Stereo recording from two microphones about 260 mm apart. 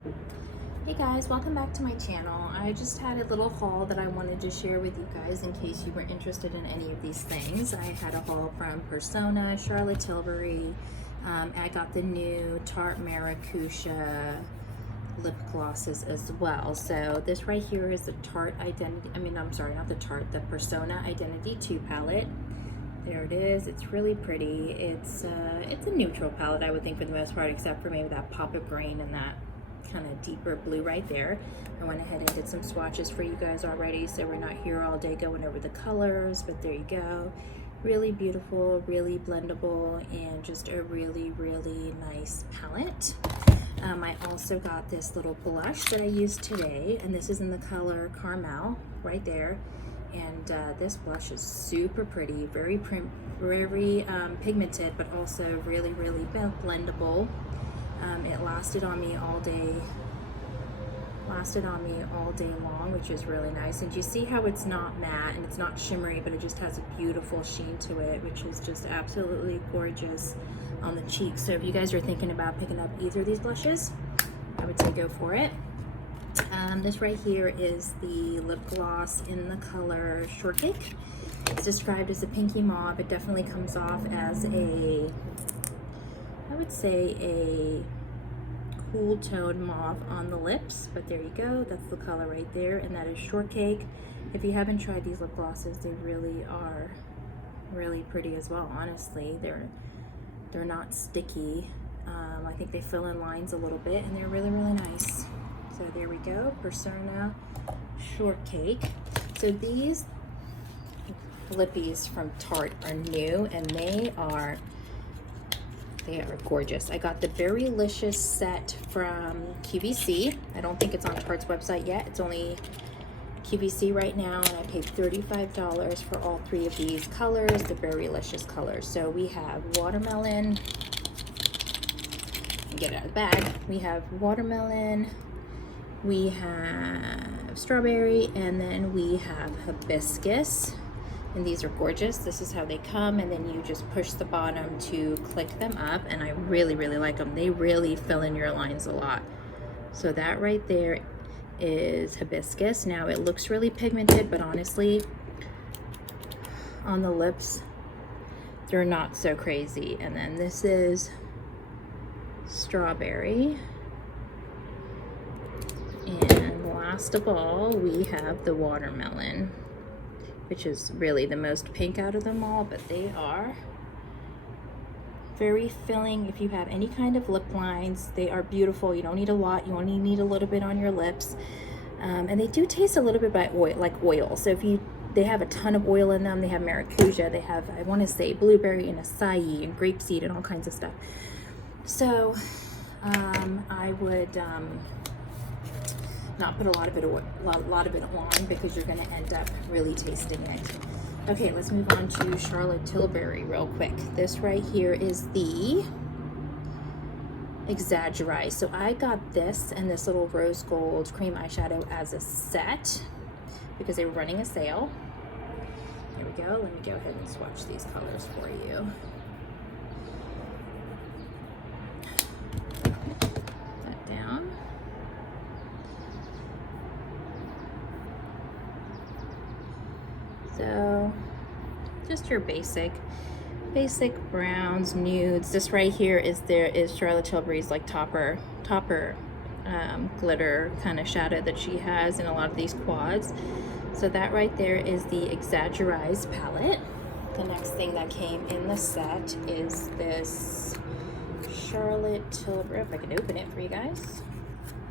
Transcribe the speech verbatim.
Hey guys, welcome back to my channel. I just had a little haul that I wanted to share with you guys in case you were interested in any of these things. I had a haul from Persona, Charlotte Tilbury. Um, I got the new Tarte Maracuja lip glosses as well. So this right here is the Tarte Identity, I mean, I'm sorry, not the Tarte, the Persona Identity two palette. There it is. It's really pretty. It's, uh, it's a neutral palette, I would think, for the most part, except for maybe that pop of green and that kind of deeper blue right there. I went ahead and did some swatches for you guys already, so we're not here all day going over the colors, but there you go. Really beautiful, really blendable, and just a really, really nice palette. Um, I also got this little blush that I used today, and this is in the color Caramel right there. And uh, this blush is super pretty, very, very um, pigmented, but also really, really blendable. Um, it lasted on me all day, lasted on me all day long, which is really nice. And you see how it's not matte and it's not shimmery, but it just has a beautiful sheen to it, which is just absolutely gorgeous on the cheeks. So if you guys are thinking about picking up either of these blushes, I would say go for it. Um, this right here is the lip gloss in the color Shortcake. It's described as a pinky mauve. It definitely comes off as a, I would say a cool tone mauve on the lips, but there you go. That's the color right there, and that is Shortcake. If you haven't tried these lip glosses, they really are really pretty as well. Honestly, they're they're not sticky. Um, I think they fill in lines a little bit, and they're really, really nice. So there we go, Persona Shortcake. So these lippies from Tarte are new, and they are They are gorgeous. I got the Berrylicious set from Q V C. I don't think it's on Tarte's website yet. It's only Q V C right now, and I paid thirty-five dollars for all three of these colors, the Berrylicious colors. So we have watermelon, get it out of the bag. We have watermelon, we have strawberry, and then we have hibiscus. And these are gorgeous. This is how they come, and then you just push the bottom to click them up, and I really, really like them. They really fill in your lines a lot. So that right there is hibiscus. Now it looks really pigmented, but honestly, on the lips, they're not so crazy. And then this is strawberry. And last of all, we have the watermelon, which is really the most pink out of them all, but they are very filling. If you have any kind of lip lines, they are beautiful. You don't need a lot, you only need a little bit on your lips. Um, and they do taste a little bit by oil, like oil. So if you, they have a ton of oil in them. They have maracuja, they have, I wanna say blueberry and acai and grapeseed and all kinds of stuff. So um, I would, um, not put a lot of it a lot of it on, because you're going to end up really tasting it. Okay, let's move on to Charlotte Tilbury real quick. This right here is the Exaggerize. So I got this and this little rose gold cream eyeshadow as a set because they were running a sale. There we go. Let me go ahead and swatch these colors for you. That down. So just your basic basic browns, nudes. This right here is there is Charlotte Tilbury's like topper topper um, glitter kind of shadow that she has in a lot of these quads. So that right there is the Exaggerize palette. The next thing that came in the set is this Charlotte Tilbury, if I can open it for you guys.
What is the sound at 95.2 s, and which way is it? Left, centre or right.
Speech, left.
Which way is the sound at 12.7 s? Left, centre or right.
Left.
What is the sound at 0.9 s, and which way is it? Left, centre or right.
A woman's voice, centre.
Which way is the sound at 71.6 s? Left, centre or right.
Centre.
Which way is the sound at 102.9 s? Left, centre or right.
Left.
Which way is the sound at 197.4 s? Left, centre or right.
Left.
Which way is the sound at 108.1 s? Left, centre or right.
Left.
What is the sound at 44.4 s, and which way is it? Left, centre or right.
Speech, left.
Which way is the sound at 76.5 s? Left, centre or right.
Left.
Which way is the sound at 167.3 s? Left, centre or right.
Left.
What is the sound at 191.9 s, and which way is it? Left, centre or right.
A woman's voice, centre.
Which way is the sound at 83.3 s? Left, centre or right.
Centre.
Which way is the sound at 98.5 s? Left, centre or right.
Left.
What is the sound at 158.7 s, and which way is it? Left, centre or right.
Speech, centre.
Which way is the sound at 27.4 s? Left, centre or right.
Left.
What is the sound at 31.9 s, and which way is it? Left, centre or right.
Speech, centre.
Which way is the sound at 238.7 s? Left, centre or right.
Left.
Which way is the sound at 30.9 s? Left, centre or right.
Left.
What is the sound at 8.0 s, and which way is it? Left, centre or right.
A woman's voice, left.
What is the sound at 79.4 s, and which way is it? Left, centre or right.
Speech, left.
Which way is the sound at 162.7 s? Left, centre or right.
Left.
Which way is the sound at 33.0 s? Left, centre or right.
Left.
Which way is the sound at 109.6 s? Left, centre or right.
Centre.